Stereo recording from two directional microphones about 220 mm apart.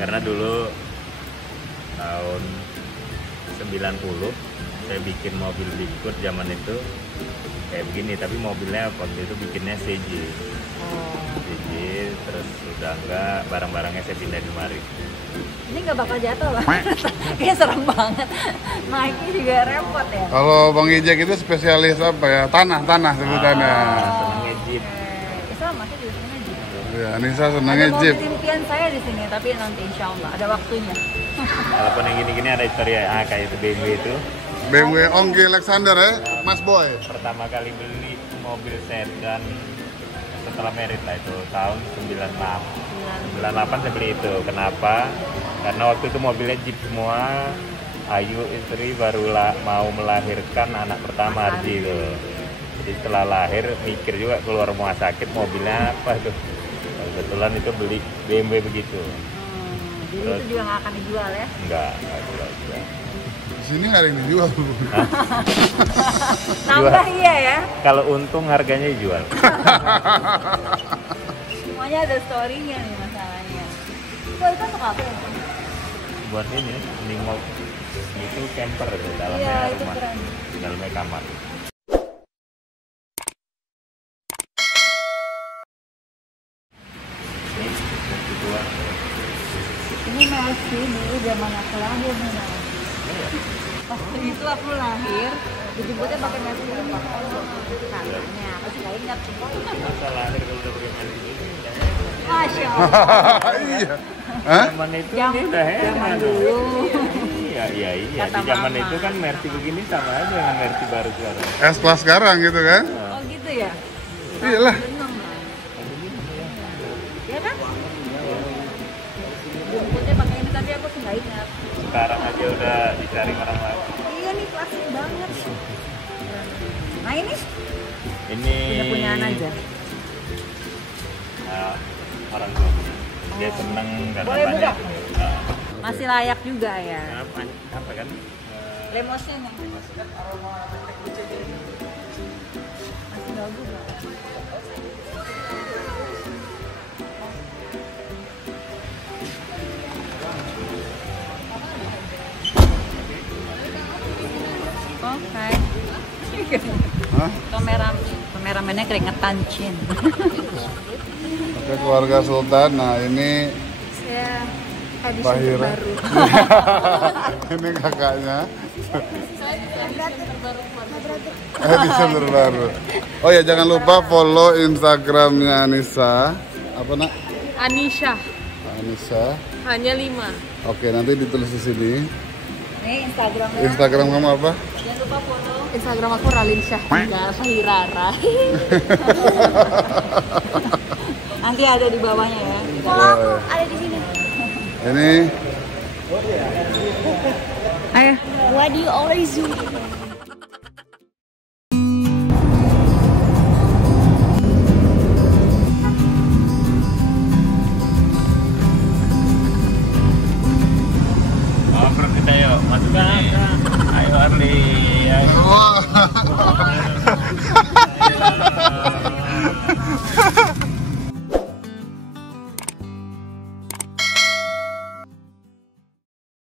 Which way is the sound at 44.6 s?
5° right (ahead or behind).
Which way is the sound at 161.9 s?
5° right (ahead or behind).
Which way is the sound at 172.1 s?
10° right (ahead or behind).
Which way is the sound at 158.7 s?
Centre (ahead or behind).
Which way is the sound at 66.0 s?
Centre (ahead or behind).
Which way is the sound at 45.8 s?
10° right (ahead or behind).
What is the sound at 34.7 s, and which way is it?
Speech, 15° right (ahead or behind).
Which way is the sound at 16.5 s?
Centre (ahead or behind).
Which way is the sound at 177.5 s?
Centre (ahead or behind).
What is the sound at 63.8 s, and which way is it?
Speech, 20° right (ahead or behind).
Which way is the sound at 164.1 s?
10° left (ahead or behind).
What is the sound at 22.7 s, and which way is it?
Speech, 5° right (ahead or behind).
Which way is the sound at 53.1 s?
10° right (ahead or behind).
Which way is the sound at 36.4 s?
30° right (ahead or behind).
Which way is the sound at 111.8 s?
10° right (ahead or behind).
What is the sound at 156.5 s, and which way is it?
A woman's voice, centre (ahead or behind).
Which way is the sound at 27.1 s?
5° right (ahead or behind).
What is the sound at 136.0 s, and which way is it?
A woman's voice, centre (ahead or behind).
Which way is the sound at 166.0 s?
Centre (ahead or behind).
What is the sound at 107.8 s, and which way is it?
Speech, 5° right (ahead or behind).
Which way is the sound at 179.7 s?
5° right (ahead or behind).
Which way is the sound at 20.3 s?
5° right (ahead or behind).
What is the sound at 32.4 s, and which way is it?
Speech, 5° right (ahead or behind).